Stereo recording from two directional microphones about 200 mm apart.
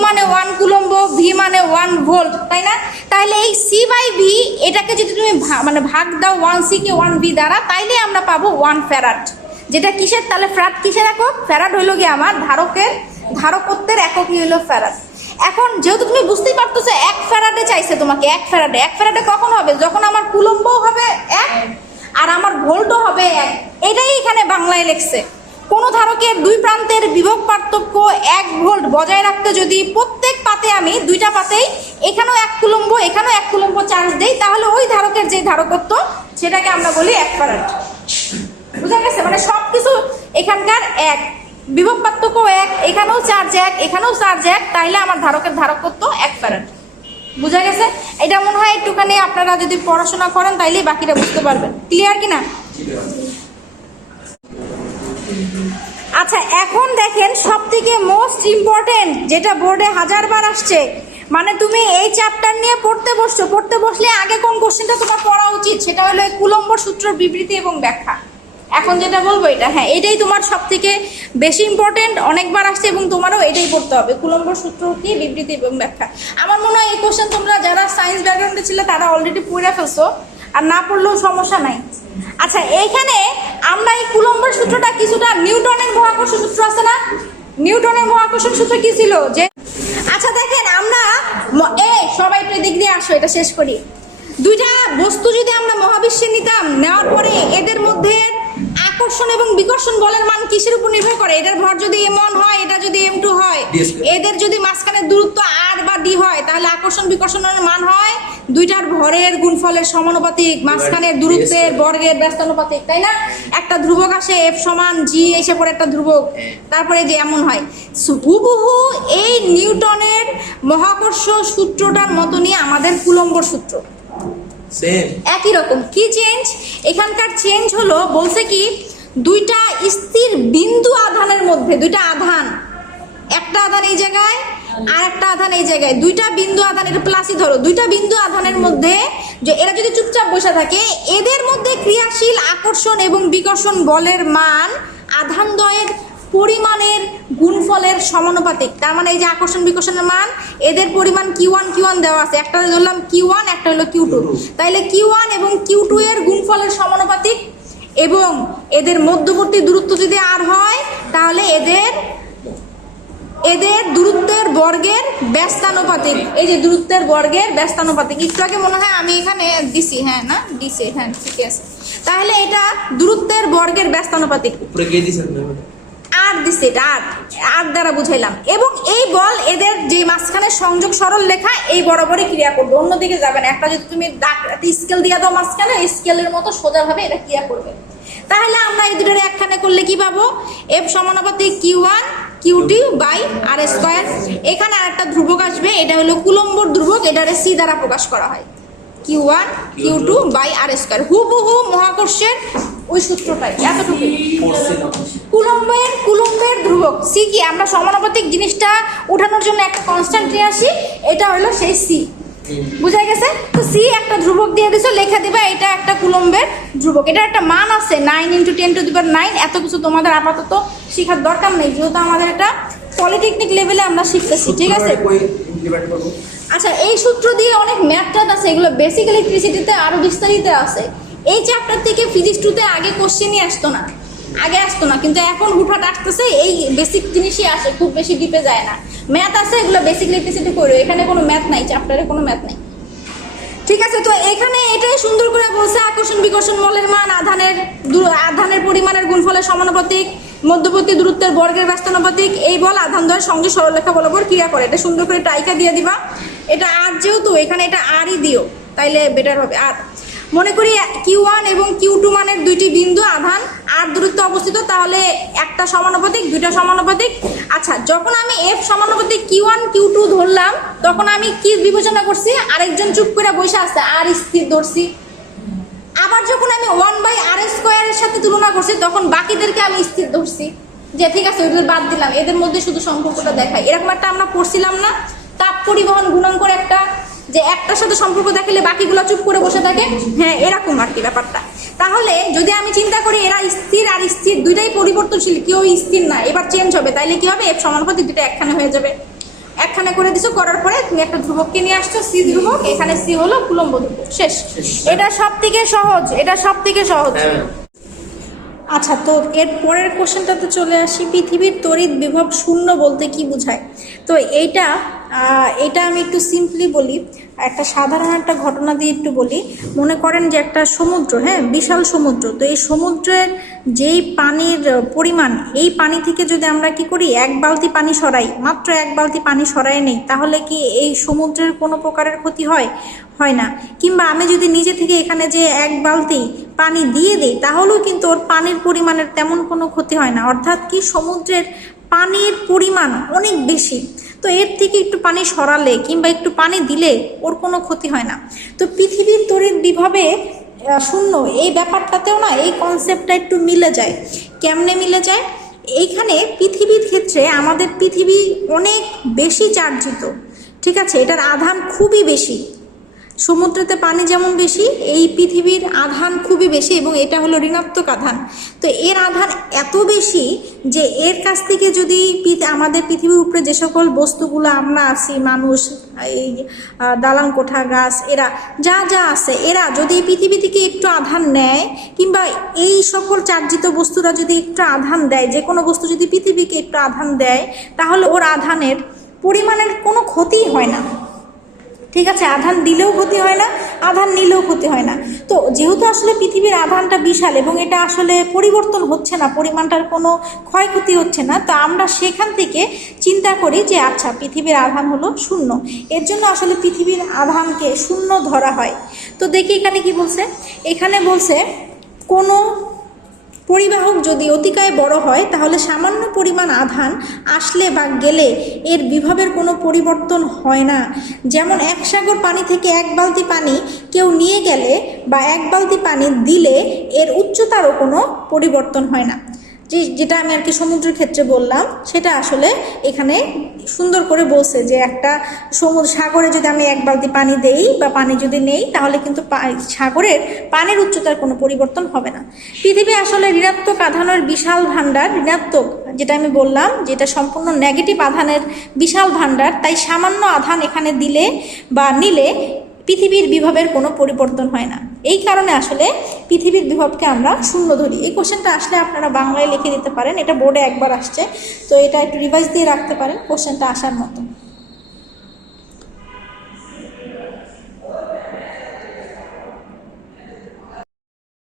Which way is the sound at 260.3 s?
10° left (ahead or behind).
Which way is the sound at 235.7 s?
25° left (ahead or behind).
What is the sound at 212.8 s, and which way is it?
A woman's voice, 10° right (ahead or behind).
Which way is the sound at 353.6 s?
25° left (ahead or behind).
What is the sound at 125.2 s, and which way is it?
A woman's voice, 15° left (ahead or behind).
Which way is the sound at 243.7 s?
15° left (ahead or behind).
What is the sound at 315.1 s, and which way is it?
A woman's voice, 20° left (ahead or behind).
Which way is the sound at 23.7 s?
5° left (ahead or behind).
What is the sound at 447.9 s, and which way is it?
A woman's voice, centre (ahead or behind).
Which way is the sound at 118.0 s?
25° left (ahead or behind).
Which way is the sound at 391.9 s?
10° right (ahead or behind).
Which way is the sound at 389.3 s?
15° left (ahead or behind).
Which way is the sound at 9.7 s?
10° right (ahead or behind).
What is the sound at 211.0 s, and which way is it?
A woman's voice, 15° right (ahead or behind).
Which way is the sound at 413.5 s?
30° left (ahead or behind).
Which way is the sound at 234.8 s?
25° left (ahead or behind).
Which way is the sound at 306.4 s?
5° right (ahead or behind).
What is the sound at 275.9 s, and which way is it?
A man's voice, 15° left (ahead or behind).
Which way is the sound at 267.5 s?
20° left (ahead or behind).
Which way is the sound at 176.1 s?
15° left (ahead or behind).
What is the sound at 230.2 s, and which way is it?
A woman's voice, 20° left (ahead or behind).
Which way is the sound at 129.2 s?
25° left (ahead or behind).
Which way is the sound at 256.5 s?
25° left (ahead or behind).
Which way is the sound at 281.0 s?
20° left (ahead or behind).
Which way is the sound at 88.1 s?
5° right (ahead or behind).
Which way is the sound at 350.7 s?
25° right (ahead or behind).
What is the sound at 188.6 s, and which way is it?
A woman's voice, 15° left (ahead or behind).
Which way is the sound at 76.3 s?
25° left (ahead or behind).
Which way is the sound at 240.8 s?
25° left (ahead or behind).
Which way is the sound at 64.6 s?
15° left (ahead or behind).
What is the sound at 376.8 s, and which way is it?
A woman's voice, 15° left (ahead or behind).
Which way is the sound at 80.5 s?
10° right (ahead or behind).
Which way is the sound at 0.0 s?
Centre (ahead or behind).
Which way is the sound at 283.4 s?
15° left (ahead or behind).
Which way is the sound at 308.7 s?
20° left (ahead or behind).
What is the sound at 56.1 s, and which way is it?
A woman's voice, 10° right (ahead or behind).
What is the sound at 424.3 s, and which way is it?
A woman's voice, 20° left (ahead or behind).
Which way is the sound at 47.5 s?
5° right (ahead or behind).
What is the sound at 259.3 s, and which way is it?
Speech, 30° left (ahead or behind).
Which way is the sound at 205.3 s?
20° right (ahead or behind).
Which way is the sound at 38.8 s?
10° right (ahead or behind).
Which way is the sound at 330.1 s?
10° left (ahead or behind).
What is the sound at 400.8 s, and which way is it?
A woman's voice, 10° left (ahead or behind).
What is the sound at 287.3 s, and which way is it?
A woman's voice, 15° left (ahead or behind).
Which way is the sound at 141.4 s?
20° left (ahead or behind).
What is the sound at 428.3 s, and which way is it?
A woman's voice, 25° left (ahead or behind).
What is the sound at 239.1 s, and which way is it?
A woman's voice, 35° left (ahead or behind).